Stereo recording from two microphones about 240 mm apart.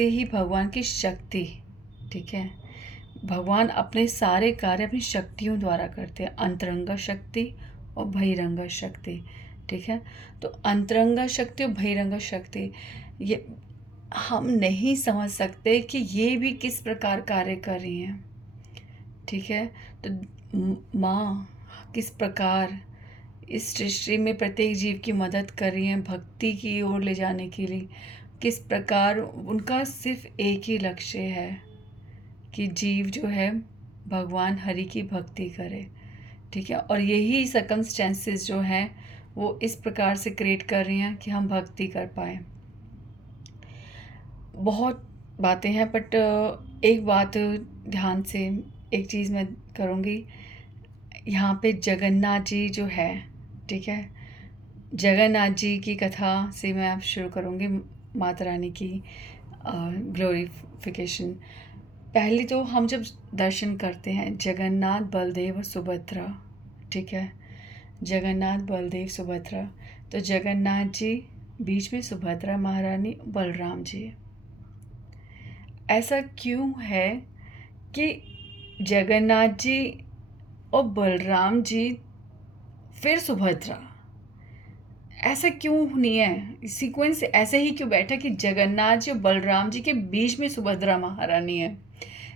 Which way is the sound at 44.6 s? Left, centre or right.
Left.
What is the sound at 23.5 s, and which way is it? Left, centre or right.
Speech, left.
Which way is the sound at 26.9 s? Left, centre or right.
Left.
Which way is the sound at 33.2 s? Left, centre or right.
Left.